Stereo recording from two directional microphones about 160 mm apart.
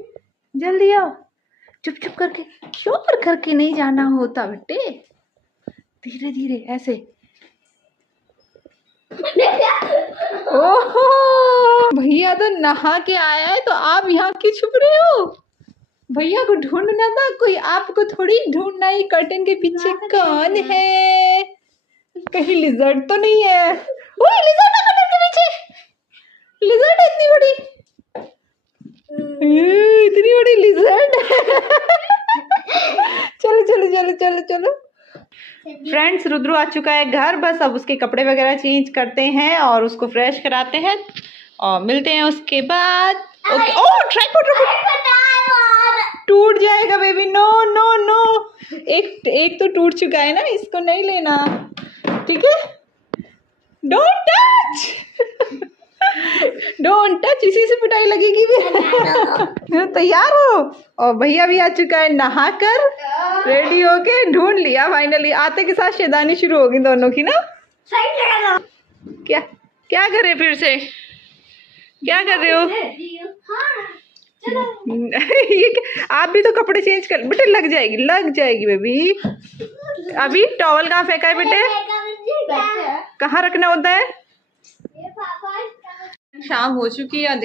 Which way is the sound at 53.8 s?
45° left (ahead or behind).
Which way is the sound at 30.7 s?
30° left (ahead or behind).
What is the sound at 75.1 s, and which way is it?
Speech, 15° left (ahead or behind).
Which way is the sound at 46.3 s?
30° left (ahead or behind).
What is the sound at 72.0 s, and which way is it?
Speech, 10° left (ahead or behind).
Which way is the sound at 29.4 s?
35° left (ahead or behind).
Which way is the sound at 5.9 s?
20° left (ahead or behind).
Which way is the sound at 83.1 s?
15° left (ahead or behind).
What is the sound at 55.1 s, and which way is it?
Speech, 30° left (ahead or behind).